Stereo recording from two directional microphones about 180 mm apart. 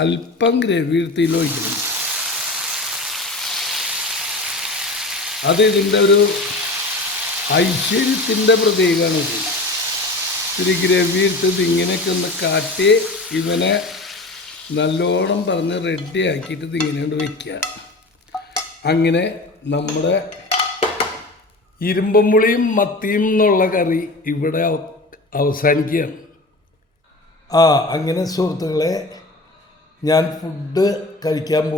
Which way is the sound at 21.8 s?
55° left (ahead or behind).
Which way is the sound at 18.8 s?
65° left (ahead or behind).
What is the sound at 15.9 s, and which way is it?
Speech, 80° left.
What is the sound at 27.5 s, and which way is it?
A man's voice, 20° left (ahead or behind).